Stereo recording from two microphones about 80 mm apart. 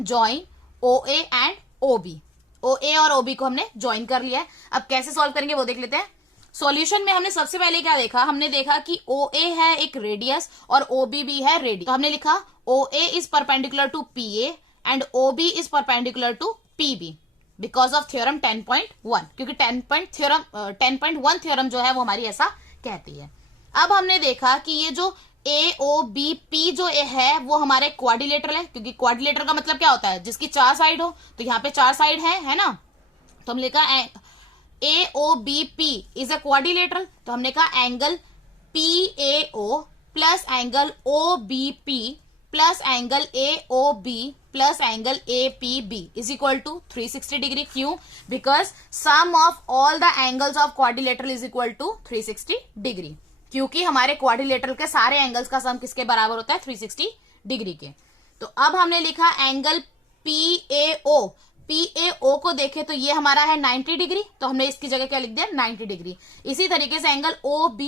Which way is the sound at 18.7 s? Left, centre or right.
Left.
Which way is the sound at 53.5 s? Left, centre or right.
Centre.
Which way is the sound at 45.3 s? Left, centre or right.
Left.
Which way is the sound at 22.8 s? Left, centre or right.
Left.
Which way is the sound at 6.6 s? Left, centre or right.
Left.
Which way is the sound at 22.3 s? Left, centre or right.
Left.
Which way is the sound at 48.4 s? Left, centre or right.
Left.